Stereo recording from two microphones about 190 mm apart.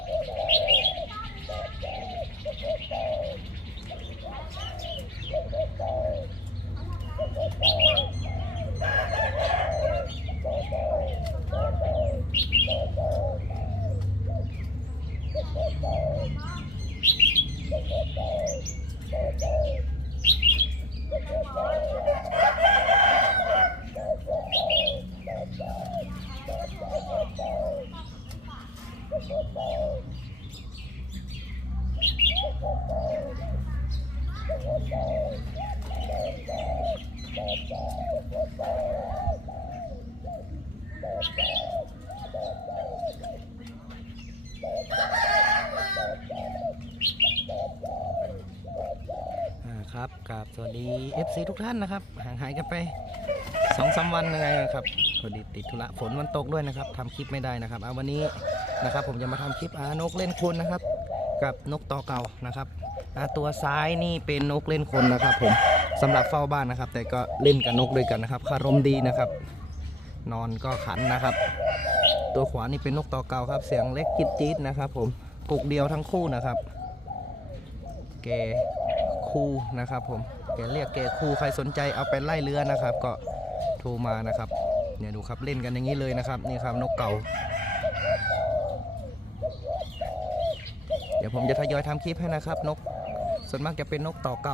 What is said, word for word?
ครับกับสวัสดี เอฟ ซี ทุกท่านนะครับห่างหายกันไป สองสาม วันยังไงครับพอดีติดธุระฝนมันตกด้วยนะครับทำคลิปไม่ได้นะครับเอาวันนี้นะครับผมจะมาทำคลิปนกเล่นคนนะครับกับนกต่อเก่านะครับตัวซ้ายนี่เป็นนกเล่นคนนะครับผมสำหรับเฝ้าบ้านนะครับแต่ก็เล่นกับนกด้วยกันนะครับคารมดีนะครับนอนก็ขันนะครับตัวขวานี่เป็นนกต่อเก่าครับเสียงเล็กจี๊ดๆนะครับผมกุกเดียวทั้งคู่นะครับแกคู่นะครับผมแกเรียกแกคู่ใครสนใจเอาไปไล่เรือนะครับก็โทรมานะครับเนี่ยดูครับเล่นกันอย่างนี้เลยนะครับนี่ครับนกเก่าเดี๋ยวผมจะทยอยทำคลิปให้นะครับนกส่วนมากจะเป็นนกต่อเก่า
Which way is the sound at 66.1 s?
Centre (ahead or behind).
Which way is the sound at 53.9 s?
5° right (ahead or behind).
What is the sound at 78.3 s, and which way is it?
Speech, 5° left (ahead or behind).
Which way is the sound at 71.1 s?
Centre (ahead or behind).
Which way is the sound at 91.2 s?
Centre (ahead or behind).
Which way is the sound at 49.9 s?
5° right (ahead or behind).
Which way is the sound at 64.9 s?
35° right (ahead or behind).